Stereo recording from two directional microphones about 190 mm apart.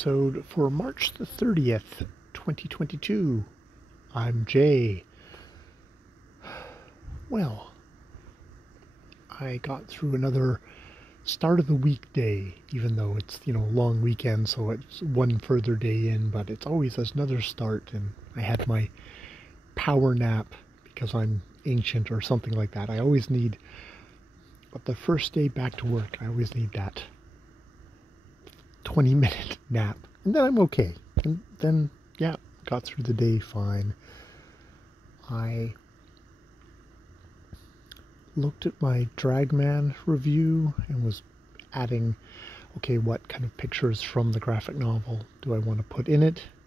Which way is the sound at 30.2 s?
20° left (ahead or behind).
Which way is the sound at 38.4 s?
20° left (ahead or behind).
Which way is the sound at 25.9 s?
10° right (ahead or behind).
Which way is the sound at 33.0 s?
20° left (ahead or behind).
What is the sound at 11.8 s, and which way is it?
Speech, 10° left (ahead or behind).